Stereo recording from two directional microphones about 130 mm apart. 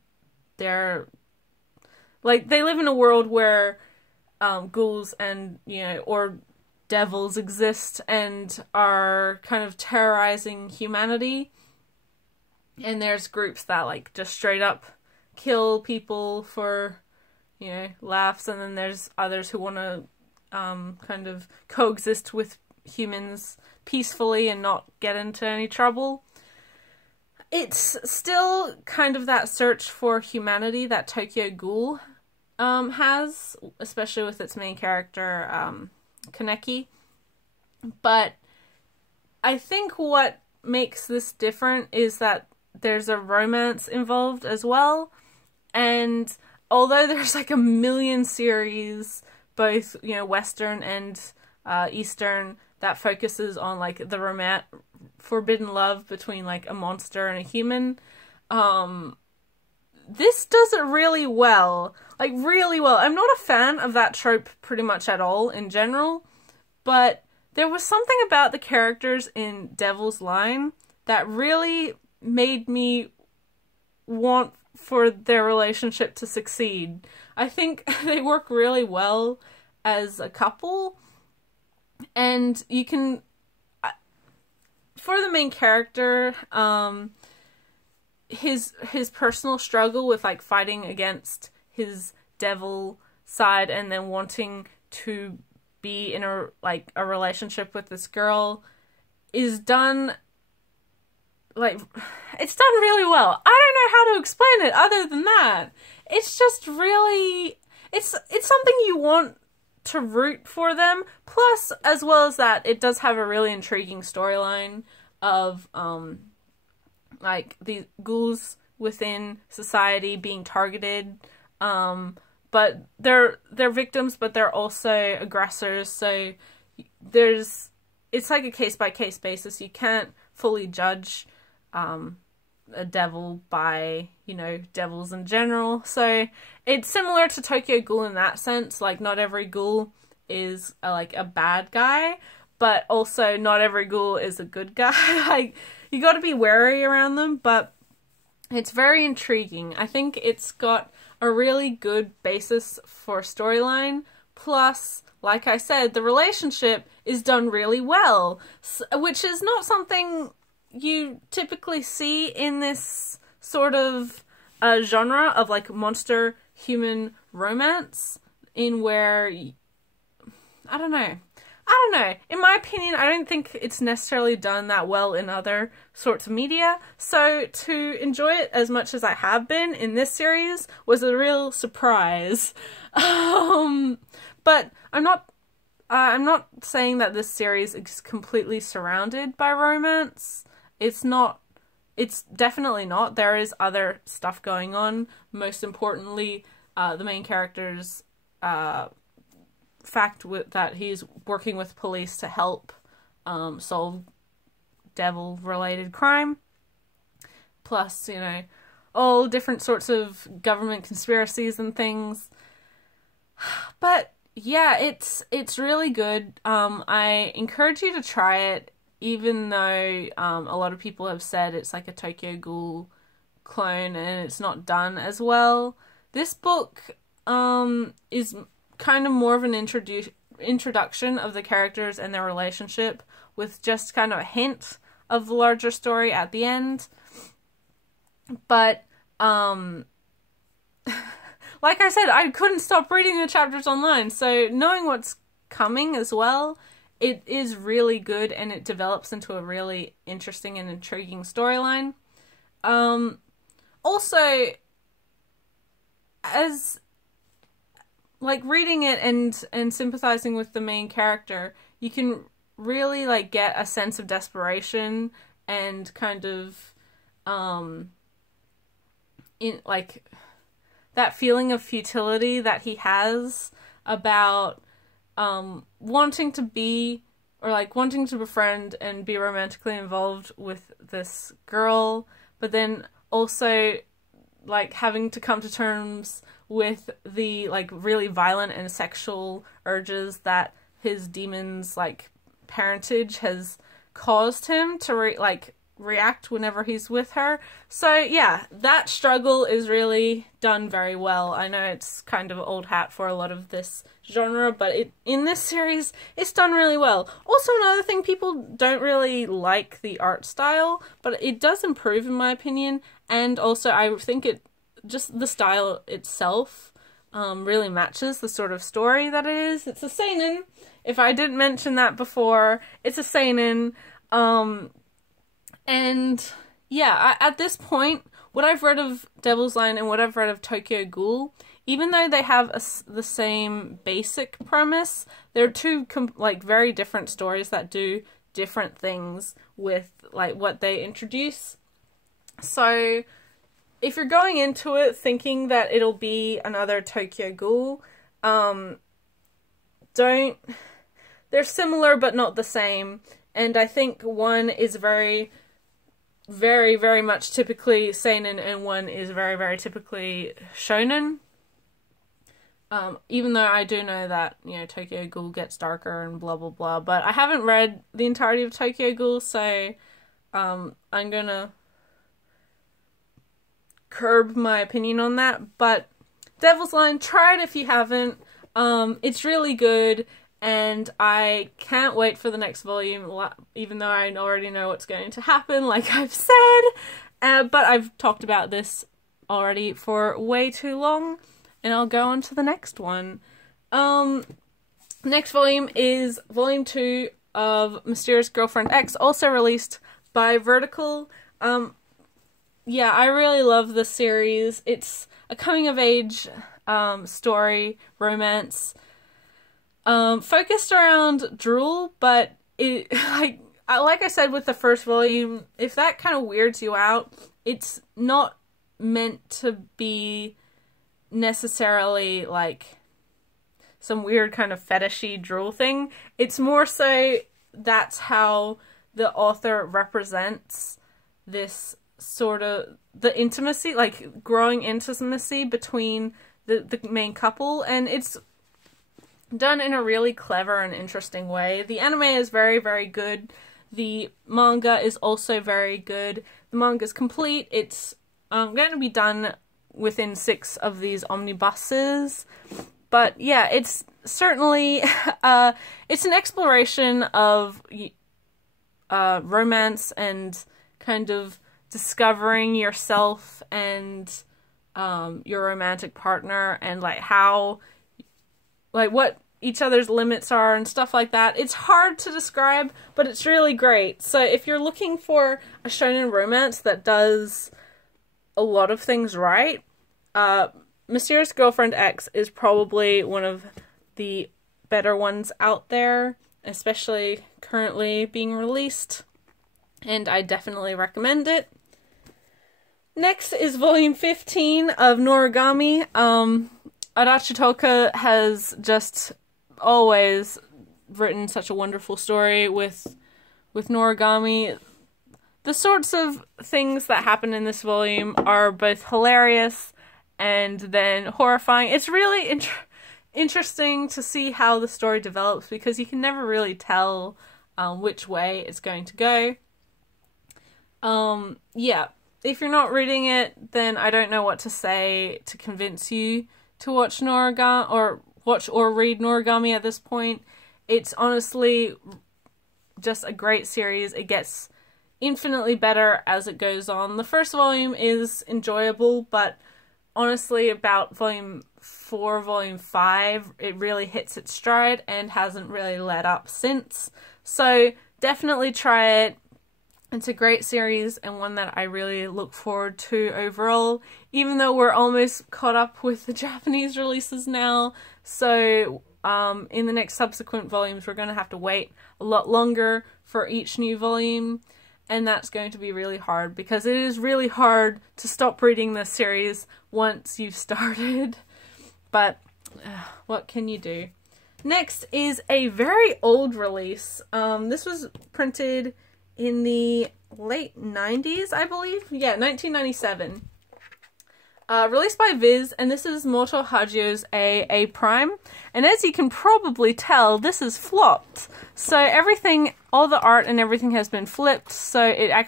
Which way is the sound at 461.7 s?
20° left (ahead or behind).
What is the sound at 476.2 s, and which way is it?
A woman's voice, 25° left (ahead or behind).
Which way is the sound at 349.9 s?
20° left (ahead or behind).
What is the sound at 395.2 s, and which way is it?
Speech, 10° left (ahead or behind).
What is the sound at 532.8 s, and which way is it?
Speech, 20° left (ahead or behind).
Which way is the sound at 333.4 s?
35° left (ahead or behind).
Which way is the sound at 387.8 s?
45° left (ahead or behind).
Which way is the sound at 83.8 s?
15° left (ahead or behind).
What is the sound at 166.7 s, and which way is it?
Speech, 30° left (ahead or behind).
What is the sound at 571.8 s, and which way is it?
Speech, 25° left (ahead or behind).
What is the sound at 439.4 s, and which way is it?
Speech, 15° left (ahead or behind).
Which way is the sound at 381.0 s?
25° left (ahead or behind).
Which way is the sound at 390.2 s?
15° right (ahead or behind).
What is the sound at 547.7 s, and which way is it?
Speech, 15° left (ahead or behind).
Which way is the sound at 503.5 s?
35° left (ahead or behind).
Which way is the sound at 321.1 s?
20° left (ahead or behind).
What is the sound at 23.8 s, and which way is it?
Speech, 25° left (ahead or behind).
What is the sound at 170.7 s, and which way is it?
Speech, 30° left (ahead or behind).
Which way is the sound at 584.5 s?
25° left (ahead or behind).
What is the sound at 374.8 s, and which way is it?
Speech, 15° left (ahead or behind).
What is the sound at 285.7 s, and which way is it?
A woman's voice, 30° left (ahead or behind).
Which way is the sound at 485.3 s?
45° left (ahead or behind).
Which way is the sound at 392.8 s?
50° left (ahead or behind).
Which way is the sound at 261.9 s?
30° left (ahead or behind).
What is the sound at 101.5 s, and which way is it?
Speech, 25° left (ahead or behind).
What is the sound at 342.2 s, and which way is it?
A woman's voice, 20° left (ahead or behind).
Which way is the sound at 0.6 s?
25° left (ahead or behind).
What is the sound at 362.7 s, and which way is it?
Speech, 45° left (ahead or behind).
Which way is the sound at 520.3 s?
45° left (ahead or behind).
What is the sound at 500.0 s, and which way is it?
A woman's voice, 25° left (ahead or behind).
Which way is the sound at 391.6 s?
35° left (ahead or behind).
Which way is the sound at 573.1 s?
30° left (ahead or behind).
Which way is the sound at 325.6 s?
50° left (ahead or behind).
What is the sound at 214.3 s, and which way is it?
Speech, 25° left (ahead or behind).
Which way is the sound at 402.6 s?
35° left (ahead or behind).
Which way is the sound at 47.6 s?
20° left (ahead or behind).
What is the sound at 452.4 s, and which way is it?
Speech, 15° left (ahead or behind).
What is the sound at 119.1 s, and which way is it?
Speech, 15° left (ahead or behind).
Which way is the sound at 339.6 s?
35° left (ahead or behind).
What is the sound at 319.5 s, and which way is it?
A woman's voice, 50° left (ahead or behind).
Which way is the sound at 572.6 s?
10° left (ahead or behind).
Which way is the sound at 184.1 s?
25° left (ahead or behind).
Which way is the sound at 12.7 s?
40° left (ahead or behind).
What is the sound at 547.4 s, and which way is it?
Speech, 20° left (ahead or behind).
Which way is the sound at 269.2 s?
35° left (ahead or behind).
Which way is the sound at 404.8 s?
45° left (ahead or behind).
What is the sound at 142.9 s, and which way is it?
Speech, 25° left (ahead or behind).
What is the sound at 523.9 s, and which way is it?
Speech, 20° left (ahead or behind).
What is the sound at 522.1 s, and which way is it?
Speech, 25° left (ahead or behind).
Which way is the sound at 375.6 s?
25° left (ahead or behind).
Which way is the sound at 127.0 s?
25° left (ahead or behind).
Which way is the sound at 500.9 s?
45° left (ahead or behind).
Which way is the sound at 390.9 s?
20° left (ahead or behind).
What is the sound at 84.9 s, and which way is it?
A woman's voice, 20° left (ahead or behind).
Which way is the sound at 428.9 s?
30° left (ahead or behind).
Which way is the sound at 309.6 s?
20° left (ahead or behind).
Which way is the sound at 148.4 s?
20° left (ahead or behind).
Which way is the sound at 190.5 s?
25° left (ahead or behind).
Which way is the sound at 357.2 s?
30° left (ahead or behind).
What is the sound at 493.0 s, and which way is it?
A woman's voice, 40° left (ahead or behind).